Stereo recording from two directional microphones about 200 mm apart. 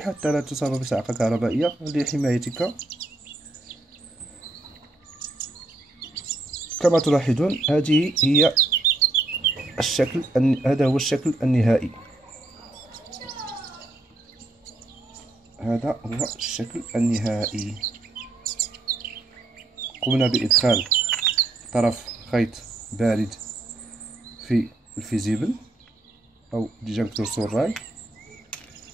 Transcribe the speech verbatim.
حتى لا تصاب بصعقة كهربائية لحمايتك. كما تلاحظون هذه هي الشكل، هذا هو الشكل النهائي، هذا هو الشكل النهائي. قمنا بإدخال طرف خيط بارد في الفيزيبل أو ديجانكتور سوراي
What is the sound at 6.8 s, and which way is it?
Speech, centre (ahead or behind).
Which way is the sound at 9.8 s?
Centre (ahead or behind).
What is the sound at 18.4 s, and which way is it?
Chirp, 45° right (ahead or behind).